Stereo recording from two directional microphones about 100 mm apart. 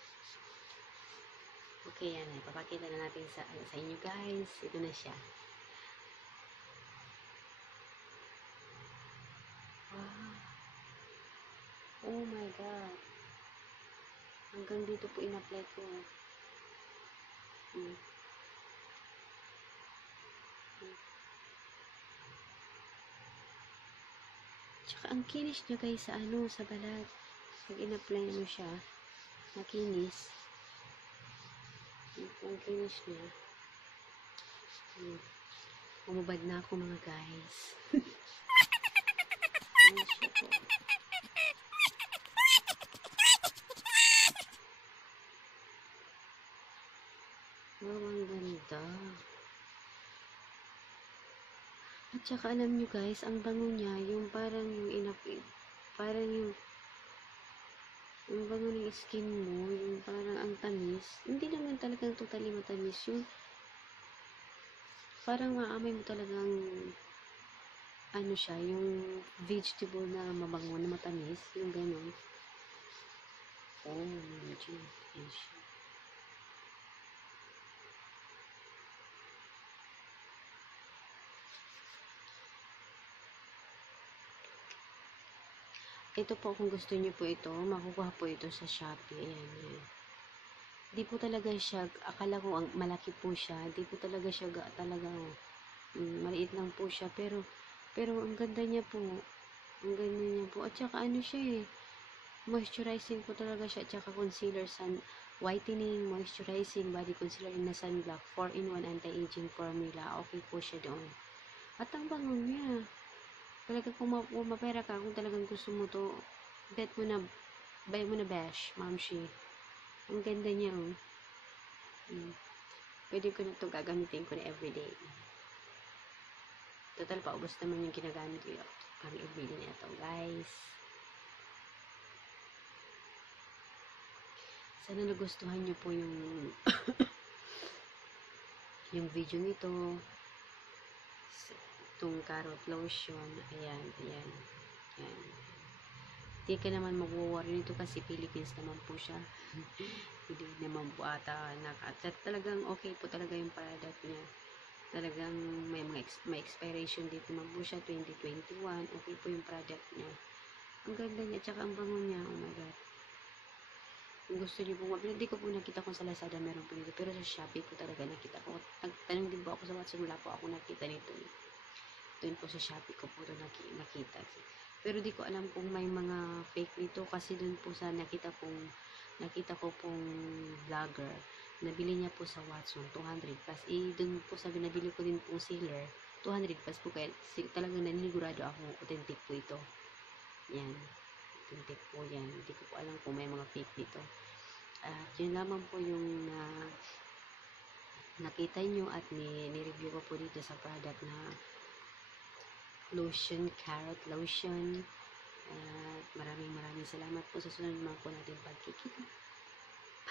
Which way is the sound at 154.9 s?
10° left (ahead or behind).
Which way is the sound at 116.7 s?
5° left (ahead or behind).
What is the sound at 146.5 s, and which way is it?
Speech, centre (ahead or behind).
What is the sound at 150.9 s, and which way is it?
Speech, 5° left (ahead or behind).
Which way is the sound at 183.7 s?
5° left (ahead or behind).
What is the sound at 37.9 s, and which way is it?
Speech, centre (ahead or behind).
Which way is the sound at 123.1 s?
5° right (ahead or behind).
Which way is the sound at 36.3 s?
Centre (ahead or behind).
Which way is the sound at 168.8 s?
5° left (ahead or behind).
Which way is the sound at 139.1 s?
5° left (ahead or behind).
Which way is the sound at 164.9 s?
Centre (ahead or behind).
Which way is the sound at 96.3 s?
5° right (ahead or behind).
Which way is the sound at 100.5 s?
5° right (ahead or behind).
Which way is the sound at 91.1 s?
Centre (ahead or behind).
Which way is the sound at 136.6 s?
5° left (ahead or behind).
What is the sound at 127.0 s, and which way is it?
Speech, 10° left (ahead or behind).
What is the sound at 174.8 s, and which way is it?
Speech, 5° left (ahead or behind).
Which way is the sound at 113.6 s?
10° left (ahead or behind).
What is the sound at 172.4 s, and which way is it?
Speech, 5° left (ahead or behind).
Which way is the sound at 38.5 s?
Centre (ahead or behind).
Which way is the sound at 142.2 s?
Centre (ahead or behind).